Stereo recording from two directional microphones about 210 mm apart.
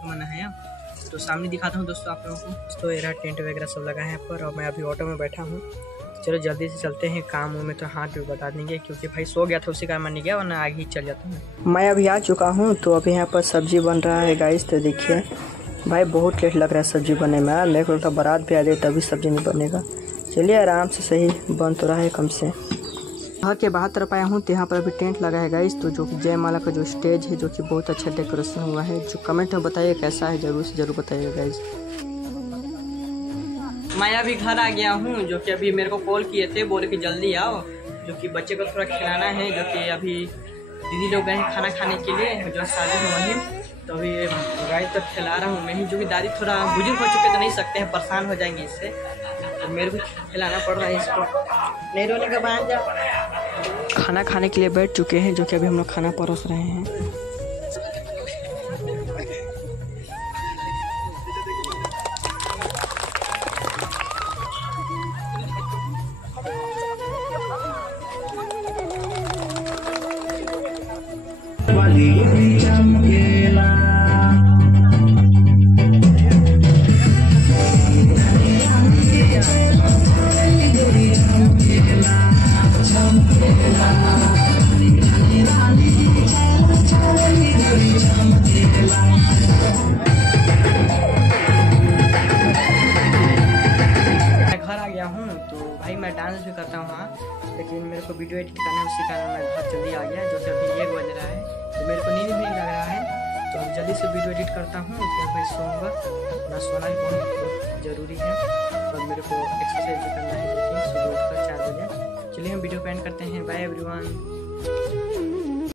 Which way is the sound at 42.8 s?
10° right (ahead or behind).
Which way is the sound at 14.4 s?
30° left (ahead or behind).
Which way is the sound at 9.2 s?
5° right (ahead or behind).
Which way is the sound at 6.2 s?
Centre (ahead or behind).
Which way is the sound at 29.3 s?
10° left (ahead or behind).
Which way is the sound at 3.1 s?
Centre (ahead or behind).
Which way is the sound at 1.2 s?
Centre (ahead or behind).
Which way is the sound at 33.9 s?
Centre (ahead or behind).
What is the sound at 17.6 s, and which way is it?
Speech, centre (ahead or behind).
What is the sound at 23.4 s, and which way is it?
Speech, 15° left (ahead or behind).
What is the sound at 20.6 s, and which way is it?
Speech, 5° right (ahead or behind).